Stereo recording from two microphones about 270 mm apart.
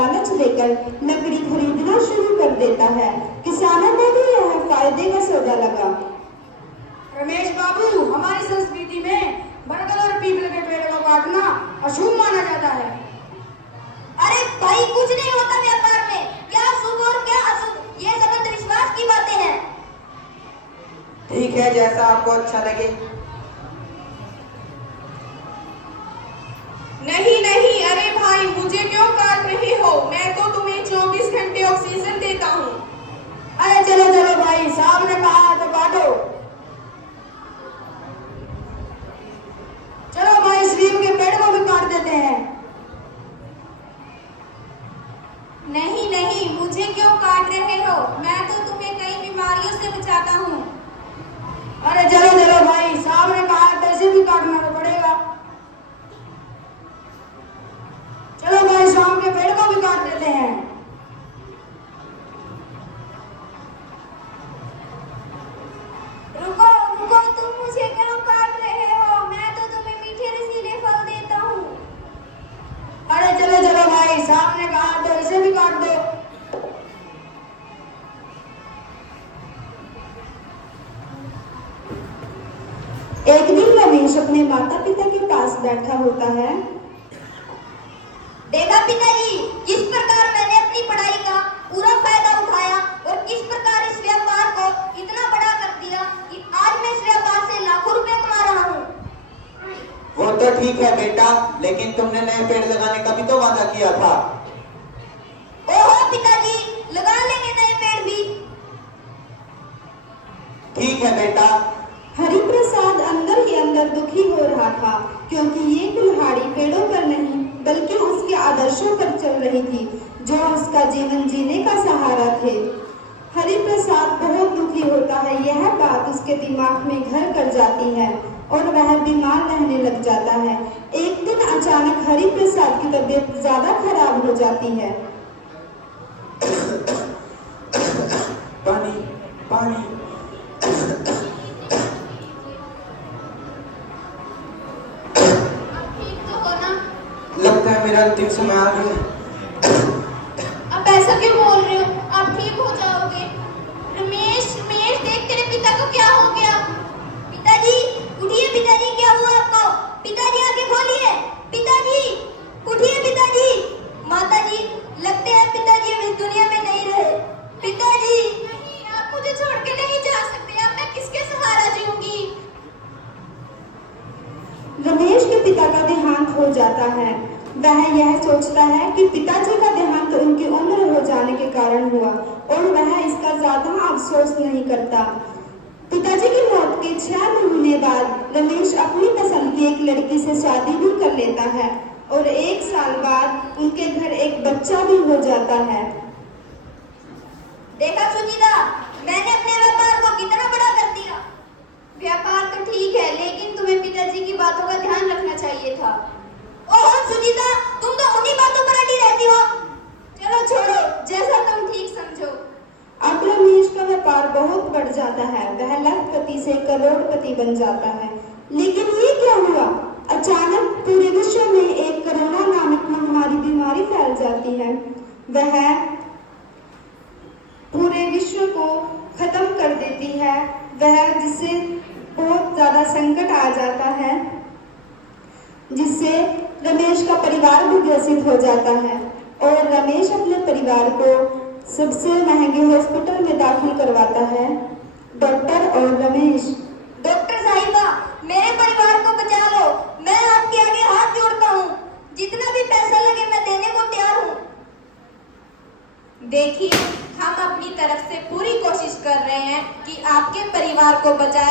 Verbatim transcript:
लालच लेकर लकड़ी खरीदना शुरू कर देता है। किसानों को भी यह फायदे का सौदा लगा। रमेश बाबू, हमारी संस्कृति में बरगद और पीपल के पेड़ों को काटना अशुभ माना जाता है। अरे भाई, कुछ नहीं होता व्यापार में, क्या शुभ और क्या अशुभ, ये सब अंधविश्वास की बातें हैं। ठीक है, जैसा आपको अच्छा लगे। नहीं नहीं, अरे भाई, मुझे क्यों काट रहे हो? मैं तो तुम्हें चौबीस घंटे ऑक्सीजन देता हूँ। अरे चलो चलो भाई, साहब ने कहा तो काटो। चलो भाई, नीम के पेड़ को भी काट देते हैं। नहीं नहीं, मुझे क्यों काट रहे हो? मैं तो तुम्हें कई बीमारियों से बचाता हूँ। अरे चलो चलो भाई, साहब ने कहा पैसे भी काटना तो पड़ेगा। चलो भाई, शाम के पेड़ को भी काट देते हैं। रुको रुको, तुम मुझे क्यों काट रहे हो? मैं तो तुम्हें मीठे रसीले फल देता हूँ। अरे चलो चलो भाई, साहब ने कहा तो इसे भी काट दो। एक दिन रमेश अपने माता पिता के पास बैठा होता है। देखा पिताजी, किस प्रकार मैंने अपनी पढ़ाई का पूरा फायदा उठाया और किस प्रकार इस व्यापार को इतना बड़ा कर दिया कि आज मैं इस व्यापार से लाखों रुपए कमा रहा हूँ। वो तो ठीक है बेटा, लेकिन तुमने नए पेड़ लगाने का भी तो वादा किया था। ओहो पिताजी, लगा लेंगे नए पेड़ भी। ठीक है बेटा। हरिप्रसाद अंदर ही अंदर दुखी हो रहा था, क्योंकि ये कुल्हाड़ी पेड़ों पर नहीं बल्कि उसके आदर्शों पर चल रही थी, जो उसका जीवन जीने का सहारा थे। हरिप्रसाद बहुत दुखी होता है। यह बात उसके दिमाग में घर कर जाती है और वह बीमार रहने लग जाता है। एक दिन अचानक हरिप्रसाद की तबीयत ज्यादा खराब हो जाती है। पानी पानी। लगता है मेरा अंतिम समय आ गया। अब ऐसा क्यों बोल रहे हो? आप ठीक हो जाओगे। रमेश रमेश, देख तेरे पिता को क्या हो गया। पिताजी उठिए, पिताजी क्या हुआ आपको? पिताजी आंखें खोलिए, पिताजी उठिए, पिताजी। माताजी, लगते हैं पिताजी अब इस दुनिया में नहीं रहे। पिताजी नहीं, आप मुझे छोड़ के नहीं जा सकते। अब मैं किसके सहारा जीऊंगी? रमेश के पिता का देहांत हो जाता है। वह यह सोचता है कि पिताजी का देहांत उनकी उम्र हो जाने के कारण हुआ और वह इसका ज्यादा अफसोस नहीं करता। पिताजी की मौत के छह महीने बाद रमेश अपनी पसंद की एक लड़की से शादी भी कर लेता है और एक साल बाद उनके घर एक बच्चा भी हो जाता है। देखा सुजीता, मैंने अपने व्यापार को कितना बड़ा कर दिया। व्यापार तो ठीक है, लेकिन तुम्हें पिताजी की बातों का ध्यान रखना चाहिए था। ओह सुजीता, तुम तो उन्हीं बातों पर अड़ी रहती हो। चलो छोड़ो, जैसा तुम ठीक समझो। अब रमेश का व्यापार बहुत बढ़ जाता है। वह लखपति से करोड़पति बन जाता है। लेकिन ये क्या हुआ? अचानक पूरे विश्व में एक कोरोना नामक महामारी बीमारी फैल जाती है। वह पूरे विश्व को खत्म कर देती है, वह जिससे बहुत ज्यादा संकट आ जाता है, जिससे रमेश का परिवार भी ग्रसित हो जाता है और रमेश अपने परिवार को सबसे महंगे हॉस्पिटल में दाखिल करवाता है। डॉक्टर और रमेश। डॉक्टर साहिबा, मेरे परिवार को बचा लो। मैं आपके आगे हाथ जोड़ता हूँ। जितना भी पैसा लगे मैं देने को तैयार हूँ। देखिए, हम अपनी तरफ से पूरी कोशिश कर रहे हैं कि आपके परिवार को बचाए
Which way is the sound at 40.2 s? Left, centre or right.
Left.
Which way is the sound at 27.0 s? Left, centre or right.
Left.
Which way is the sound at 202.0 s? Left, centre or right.
Left.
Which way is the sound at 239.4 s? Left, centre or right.
Left.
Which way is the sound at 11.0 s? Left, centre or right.
Left.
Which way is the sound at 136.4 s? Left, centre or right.
Left.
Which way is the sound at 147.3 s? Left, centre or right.
Left.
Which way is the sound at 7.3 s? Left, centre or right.
Left.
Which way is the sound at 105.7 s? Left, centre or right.
Left.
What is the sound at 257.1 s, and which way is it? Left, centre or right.
A woman's voice, left.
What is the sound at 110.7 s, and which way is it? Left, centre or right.
Speech, left.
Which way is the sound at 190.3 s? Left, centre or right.
Left.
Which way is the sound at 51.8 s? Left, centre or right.
Left.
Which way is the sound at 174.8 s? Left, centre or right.
Left.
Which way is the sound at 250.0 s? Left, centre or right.
Left.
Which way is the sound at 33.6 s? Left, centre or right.
Left.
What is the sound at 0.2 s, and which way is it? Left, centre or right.
A woman's voice, left.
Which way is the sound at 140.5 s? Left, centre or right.
Left.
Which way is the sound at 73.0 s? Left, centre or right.
Left.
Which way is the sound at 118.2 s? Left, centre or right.
Left.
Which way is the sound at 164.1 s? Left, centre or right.
Left.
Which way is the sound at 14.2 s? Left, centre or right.
Left.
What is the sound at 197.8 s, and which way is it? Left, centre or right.
Speech, left.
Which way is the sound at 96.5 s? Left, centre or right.
Left.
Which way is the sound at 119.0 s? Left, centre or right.
Left.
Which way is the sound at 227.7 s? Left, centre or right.
Left.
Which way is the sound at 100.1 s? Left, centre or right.
Left.